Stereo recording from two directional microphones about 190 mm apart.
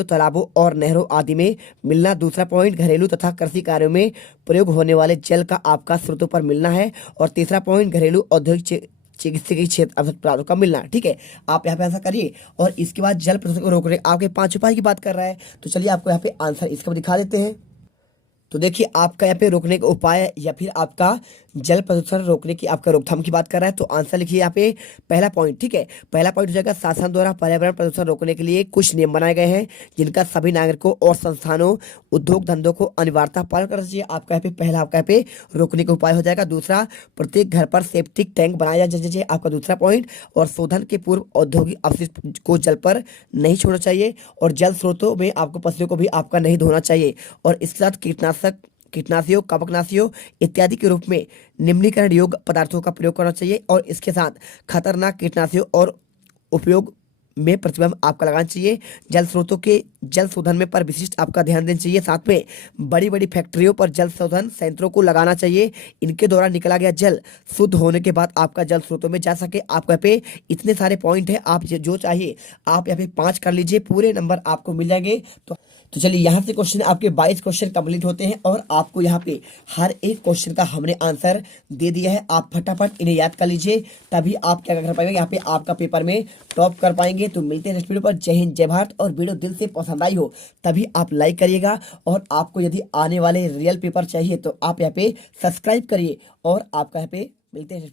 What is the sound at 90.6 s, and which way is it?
Speech, 40° left (ahead or behind).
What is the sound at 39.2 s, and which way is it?
Speech, 35° left (ahead or behind).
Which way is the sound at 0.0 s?
45° left (ahead or behind).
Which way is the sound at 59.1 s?
55° left (ahead or behind).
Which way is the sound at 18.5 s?
30° left (ahead or behind).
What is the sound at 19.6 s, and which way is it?
Speech, 45° left (ahead or behind).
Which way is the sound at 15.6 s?
25° left (ahead or behind).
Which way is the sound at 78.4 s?
30° left (ahead or behind).